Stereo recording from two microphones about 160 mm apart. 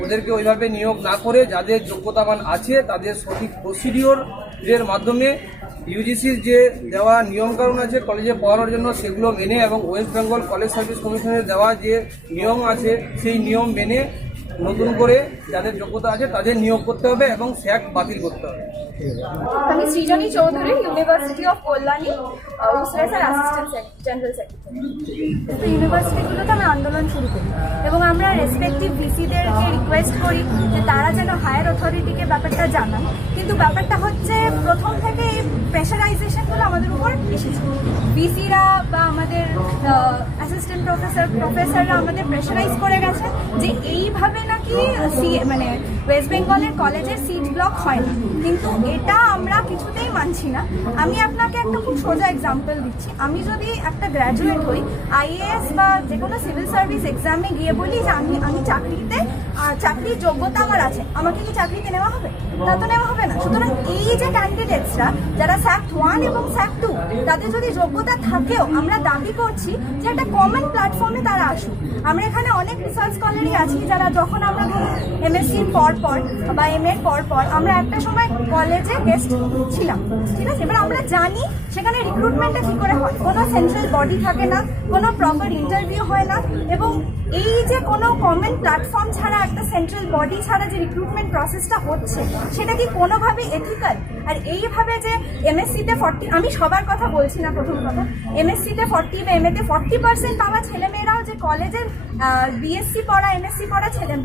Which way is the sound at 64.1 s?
20° left (ahead or behind).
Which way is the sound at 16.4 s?
20° left (ahead or behind).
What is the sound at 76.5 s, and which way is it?
A woman's voice, 15° left (ahead or behind).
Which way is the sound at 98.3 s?
20° left (ahead or behind).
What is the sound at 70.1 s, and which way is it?
A woman's voice, 20° left (ahead or behind).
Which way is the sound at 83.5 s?
20° left (ahead or behind).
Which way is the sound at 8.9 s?
15° left (ahead or behind).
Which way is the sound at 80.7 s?
15° left (ahead or behind).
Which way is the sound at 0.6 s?
15° left (ahead or behind).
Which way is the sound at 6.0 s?
15° left (ahead or behind).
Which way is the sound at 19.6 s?
15° left (ahead or behind).